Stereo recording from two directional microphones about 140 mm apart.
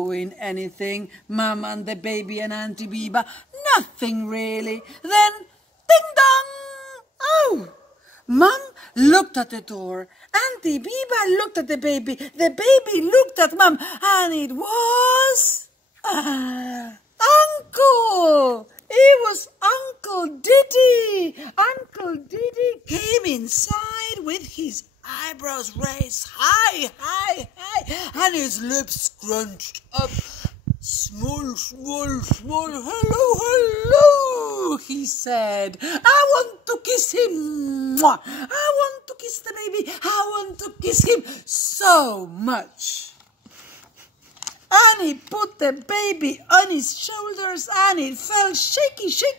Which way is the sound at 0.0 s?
5° left (ahead or behind).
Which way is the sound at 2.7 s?
5° left (ahead or behind).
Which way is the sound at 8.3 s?
Centre (ahead or behind).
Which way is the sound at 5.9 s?
5° left (ahead or behind).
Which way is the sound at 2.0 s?
20° right (ahead or behind).